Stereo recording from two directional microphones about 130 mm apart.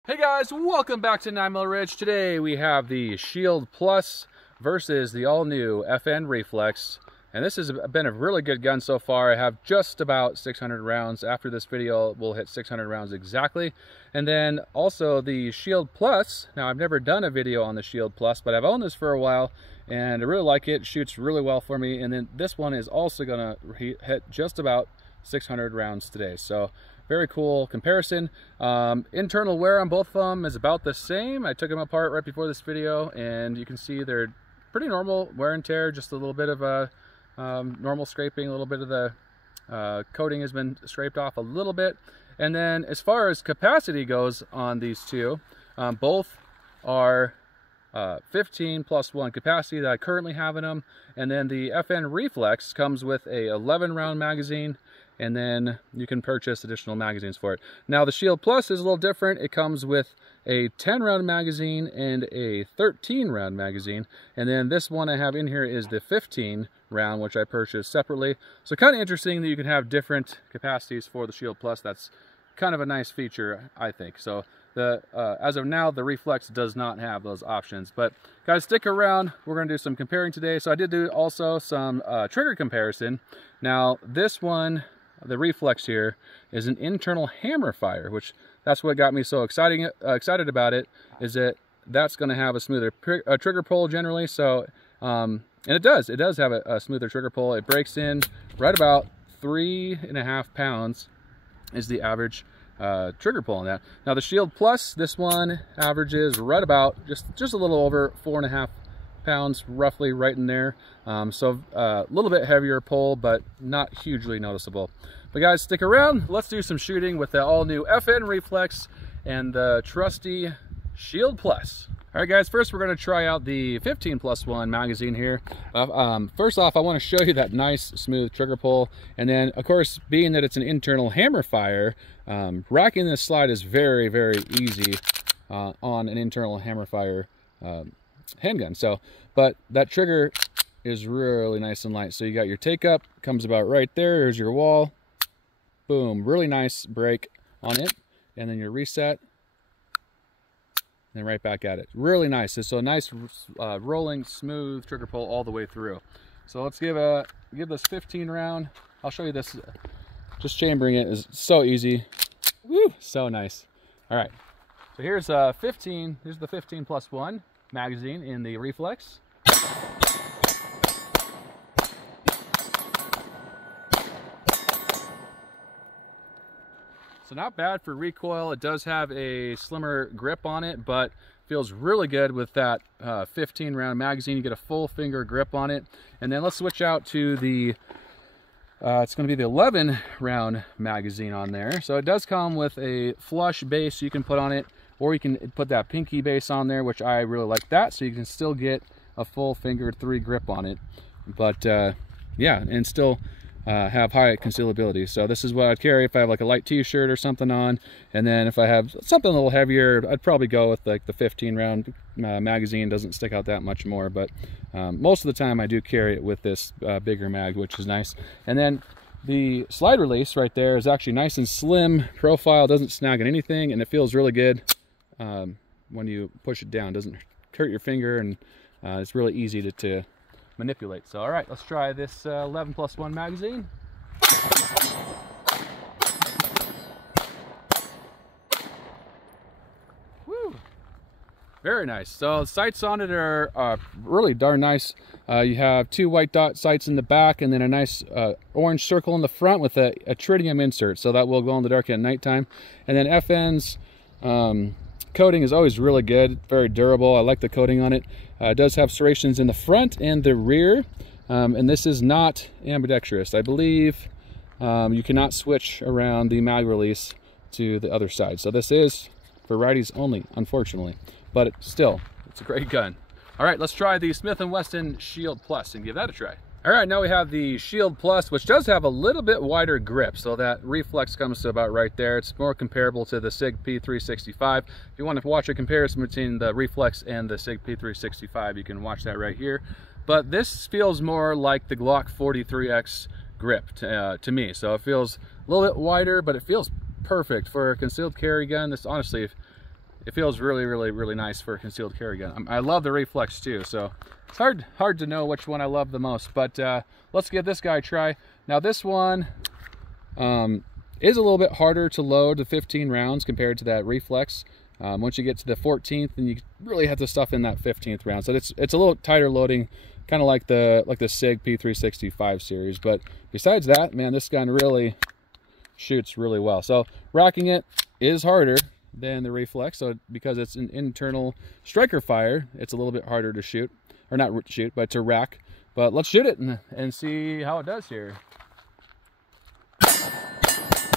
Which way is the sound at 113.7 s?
30° right (ahead or behind).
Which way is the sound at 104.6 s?
30° right (ahead or behind).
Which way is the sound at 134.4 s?
5° left (ahead or behind).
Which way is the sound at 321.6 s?
40° left (ahead or behind).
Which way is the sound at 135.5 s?
45° left (ahead or behind).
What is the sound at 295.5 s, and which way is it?
Speech, 20° left (ahead or behind).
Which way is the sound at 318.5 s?
55° left (ahead or behind).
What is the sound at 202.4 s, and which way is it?
Speech, 80° left.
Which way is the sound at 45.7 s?
10° right (ahead or behind).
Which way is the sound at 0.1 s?
10° right (ahead or behind).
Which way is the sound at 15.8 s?
25° right (ahead or behind).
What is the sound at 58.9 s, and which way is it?
Speech, 30° right (ahead or behind).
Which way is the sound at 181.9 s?
Centre (ahead or behind).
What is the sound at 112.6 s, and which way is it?
Speech, 30° right (ahead or behind).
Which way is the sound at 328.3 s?
55° left (ahead or behind).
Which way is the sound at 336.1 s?
35° left (ahead or behind).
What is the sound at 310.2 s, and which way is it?
Speech, 60° left (ahead or behind).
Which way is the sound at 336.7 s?
10° left (ahead or behind).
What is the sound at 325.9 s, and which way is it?
Speech, 35° left (ahead or behind).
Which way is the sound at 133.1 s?
55° left (ahead or behind).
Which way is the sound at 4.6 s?
15° right (ahead or behind).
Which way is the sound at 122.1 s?
5° right (ahead or behind).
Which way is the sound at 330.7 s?
65° left (ahead or behind).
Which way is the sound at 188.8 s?
20° left (ahead or behind).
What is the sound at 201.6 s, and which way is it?
Speech, 60° left (ahead or behind).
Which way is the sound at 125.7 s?
35° left (ahead or behind).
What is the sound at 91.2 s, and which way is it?
Speech, 5° left (ahead or behind).